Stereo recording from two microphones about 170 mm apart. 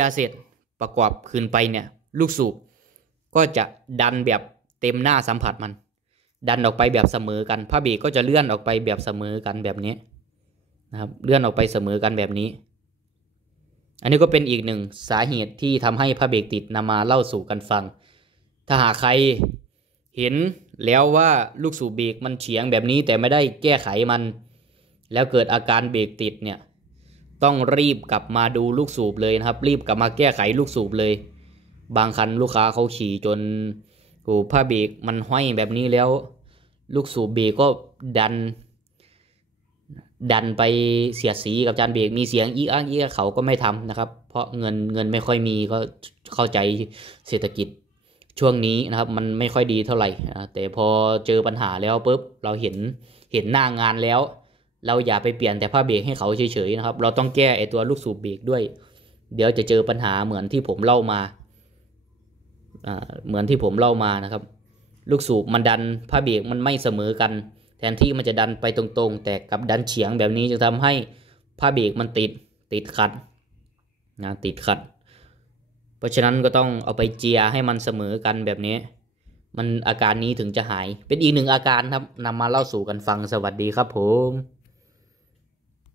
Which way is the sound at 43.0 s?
35° right (ahead or behind).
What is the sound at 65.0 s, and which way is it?
Speech, 40° right (ahead or behind).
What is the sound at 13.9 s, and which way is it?
Speech, 40° right (ahead or behind).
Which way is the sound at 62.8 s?
35° right (ahead or behind).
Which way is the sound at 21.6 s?
50° right (ahead or behind).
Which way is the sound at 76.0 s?
45° right (ahead or behind).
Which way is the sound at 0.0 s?
45° right (ahead or behind).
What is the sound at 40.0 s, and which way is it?
A man's voice, 30° right (ahead or behind).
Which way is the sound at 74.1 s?
35° right (ahead or behind).